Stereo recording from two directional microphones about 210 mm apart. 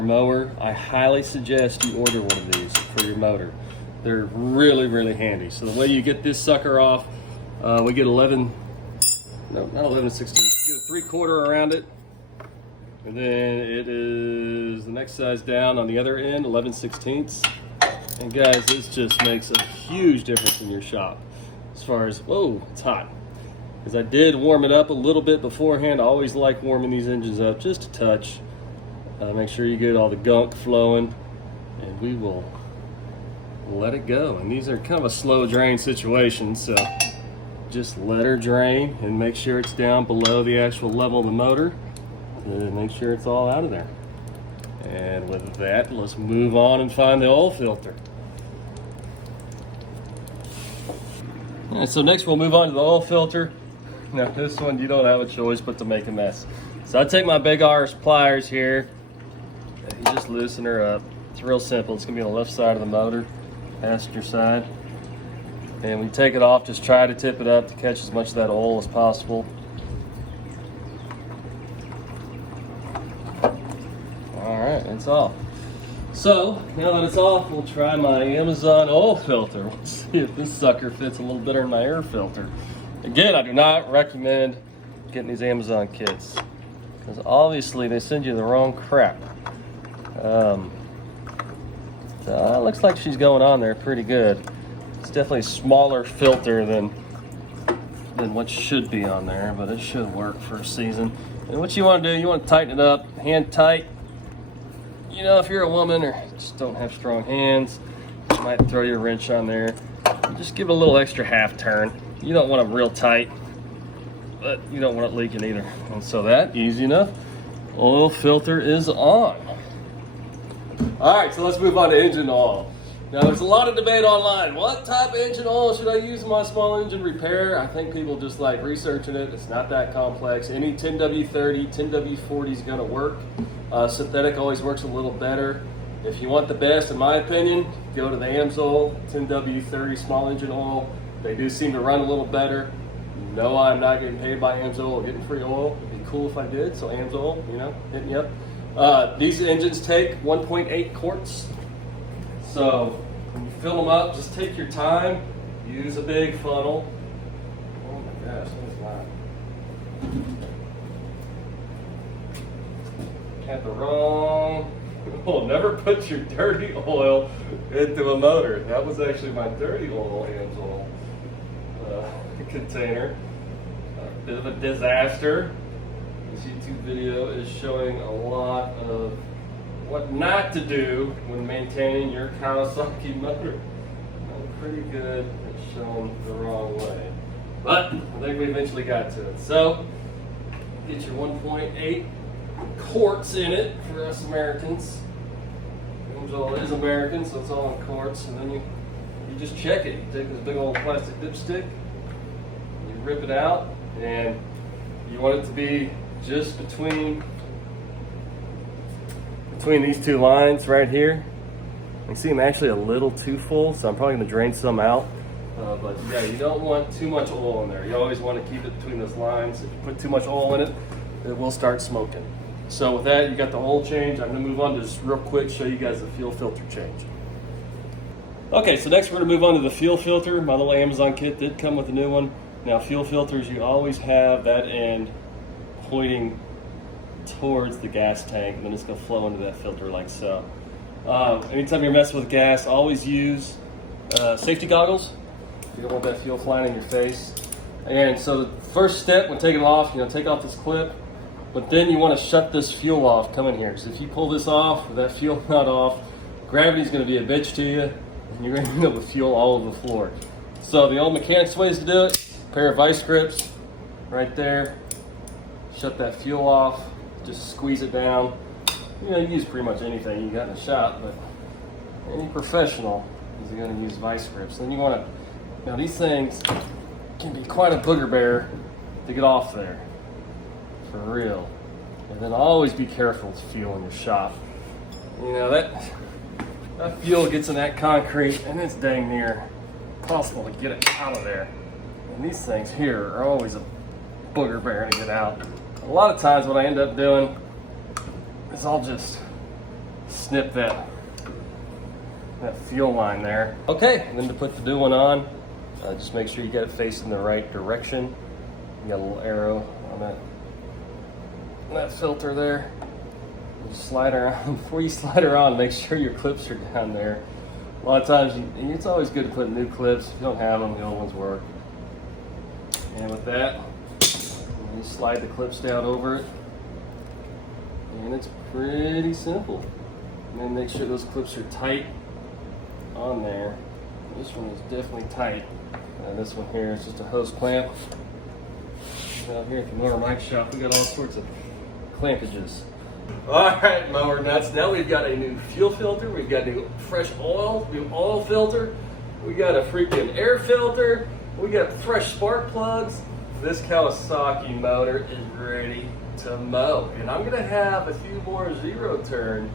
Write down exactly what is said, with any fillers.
mower, I highly suggest you order one of these for your motor. They're really, really handy. So the way you get this sucker off, uh, we get eleven, no, not eleven sixteen, you get a three quarter around it. And then it is the next size down on the other end, eleven sixteenths. And guys, this just makes a huge difference in your shop. As far as, whoa, it's hot. Because I did warm it up a little bit beforehand. I always like warming these engines up just a touch. Uh, make sure you get all the gunk flowing. And we will let it go. And these are kind of a slow drain situation, so just let her drain and make sure it's down below the actual level of the motor. And make sure it's all out of there. And with that, let's move on and find the oil filter. All right, so next we'll move on to the oil filter. Now this one, you don't have a choice but to make a mess. So I take my big R's pliers here, and you just loosen her up. It's real simple. It's gonna be on the left side of the motor, passenger side. And when you take it off, just try to tip it up to catch as much of that oil as possible. All right, that's all. So now that it's off, we'll try my Amazon oil filter. We'll see if this sucker fits a little better in my air filter. Again, I do not recommend getting these Amazon kits because obviously they send you the wrong crap. Um, so it looks like she's going on there pretty good. It's definitely a smaller filter than than what should be on there, but it should work for a season. And what you want to do, you want to tighten it up, hand tight. You know, if you're a woman or just don't have strong hands, you might throw your wrench on there. Just give it a little extra half turn. You don't want them real tight, but you don't want it leaking either. And so that, easy enough, oil filter is on. All right, so let's move on to engine oil. Now, there's a lot of debate online. What type of engine oil should I use in my small engine repair? I think people just like researching it. It's not that complex. Any ten W thirty, ten W forty is gonna work. Uh, synthetic always works a little better. If you want the best, in my opinion, go to the AMSOIL ten W thirty small engine oil. They do seem to run a little better. No, I'm not getting paid by AMSOIL or getting free oil. It'd be cool if I did, so AMSOIL, you know, hit me up. Uh, these engines take one point eight quarts. So when you fill them up, just take your time. Use a big funnel. Oh my gosh, that is loud. Had the wrong. Oh, never put your dirty oil into a motor. That was actually my dirty oil AMSOIL uh, container. A bit of a disaster. This YouTube video is showing a lot of what not to do when maintaining your Kawasaki motor. I'm pretty good at showing the wrong way, but I think we eventually got to it. So get your one point eight quarts in it for us Americans. AMSOIL is American, so it's all in quarts, and then you you just check it. You take this big old plastic dipstick, you rip it out, and you want it to be just between between these two lines right here. You can see I'm actually a little too full, so I'm probably going to drain some out. Uh, but yeah, you don't want too much oil in there. You always want to keep it between those lines. If you put too much oil in it, it will start smoking. So with that, you got the oil change. I'm going to move on to just real quick show you guys the fuel filter change. Okay, so next we're going to move on to the fuel filter. My little Amazon kit did come with a new one. Now fuel filters, you always have that end pointing towards the gas tank, and then it's going to flow into that filter like so. Uh, anytime you're messing with gas, always use uh, safety goggles. You don't want that fuel flying in your face. And so the first step when taking it off, you know, take off this clip, but then you want to shut this fuel off coming here. So if you pull this off with that fuel not off, gravity's going to be a bitch to you, and you're going to end up with fuel all over the floor. So the old mechanics ways to do it, a pair of vice grips right there, shut that fuel off, just squeeze it down. You know, you use pretty much anything you got in the shop, but any professional is going to use vice grips. Then you want to, now these things can be quite a booger bear to get off there, for real. And then always be careful with fuel in your shop. You know, that, that fuel gets in that concrete and it's dang near impossible to get it out of there. And these things here are always a booger bear to get out. A lot of times what I end up doing is I'll just snip that that fuel line there. Okay, and then to put the new one on, uh, just make sure you get it facing the right direction. You got a little arrow on that, on that filter there. You slide her on. Before you slide her on, make sure your clips are down there. A lot of times, you, it's always good to put new clips. If you don't have them, the old ones work. And with that, you slide the clips down over it. And it's pretty simple. And then make sure those clips are tight on there. This one is definitely tight. And this one here is just a hose clamp. Out here at the Motor Mike shop, we got all sorts of clampages. Alright, mower nuts. Now we've got a new fuel filter, we've got new fresh oil, new oil filter, we got a freaking air filter, we got fresh spark plugs. This Kawasaki motor is ready to mow. And I'm gonna have a few more zero turn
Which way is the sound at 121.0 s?
20° left (ahead or behind).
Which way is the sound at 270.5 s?
20° left (ahead or behind).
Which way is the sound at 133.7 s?
20° left (ahead or behind).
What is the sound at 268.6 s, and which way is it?
Dishes, 20° left (ahead or behind).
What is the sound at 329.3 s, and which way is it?
Speech, 20° left (ahead or behind).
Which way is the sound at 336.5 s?
15° left (ahead or behind).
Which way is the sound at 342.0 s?
25° left (ahead or behind).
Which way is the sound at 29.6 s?
35° left (ahead or behind).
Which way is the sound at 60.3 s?
10° left (ahead or behind).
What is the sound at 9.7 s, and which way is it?
Speech, 45° left (ahead or behind).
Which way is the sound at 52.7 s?
20° left (ahead or behind).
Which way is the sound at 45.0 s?
35° left (ahead or behind).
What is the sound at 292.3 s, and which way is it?
Speech, 10° right (ahead or behind).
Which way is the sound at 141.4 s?
20° left (ahead or behind).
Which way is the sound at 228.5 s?
35° left (ahead or behind).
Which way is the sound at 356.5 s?
15° left (ahead or behind).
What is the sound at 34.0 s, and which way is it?
Speech, 40° left (ahead or behind).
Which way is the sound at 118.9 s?
20° left (ahead or behind).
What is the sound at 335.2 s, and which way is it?
A man's voice, 10° left (ahead or behind).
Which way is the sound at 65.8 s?
15° left (ahead or behind).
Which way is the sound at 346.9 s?
10° left (ahead or behind).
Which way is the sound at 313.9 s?
15° left (ahead or behind).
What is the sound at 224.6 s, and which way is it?
A man's voice, 10° right (ahead or behind).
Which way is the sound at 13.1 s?
40° left (ahead or behind).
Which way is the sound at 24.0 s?
35° left (ahead or behind).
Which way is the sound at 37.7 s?
35° left (ahead or behind).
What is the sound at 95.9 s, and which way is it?
Speech, 10° left (ahead or behind).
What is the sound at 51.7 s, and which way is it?
Speech, 60° left (ahead or behind).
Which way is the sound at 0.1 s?
30° left (ahead or behind).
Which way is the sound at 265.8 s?
20° left (ahead or behind).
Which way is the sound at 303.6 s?
20° left (ahead or behind).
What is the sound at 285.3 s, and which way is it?
Speech, 10° left (ahead or behind).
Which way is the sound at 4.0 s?
40° left (ahead or behind).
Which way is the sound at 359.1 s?
10° left (ahead or behind).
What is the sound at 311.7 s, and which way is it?
A man's voice, 20° left (ahead or behind).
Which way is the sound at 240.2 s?
35° left (ahead or behind).